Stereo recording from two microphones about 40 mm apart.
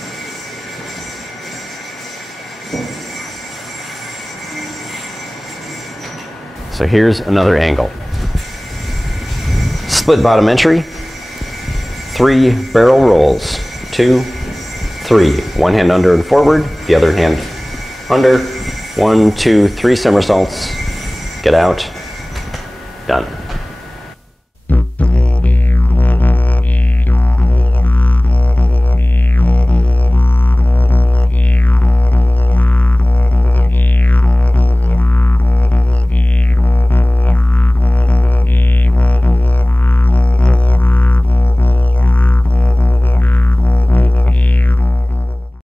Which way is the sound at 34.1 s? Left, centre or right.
Left.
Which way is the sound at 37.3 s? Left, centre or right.
Left.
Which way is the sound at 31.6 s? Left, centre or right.
Left.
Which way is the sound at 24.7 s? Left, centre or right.
Left.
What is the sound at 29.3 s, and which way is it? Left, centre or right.
Music, left.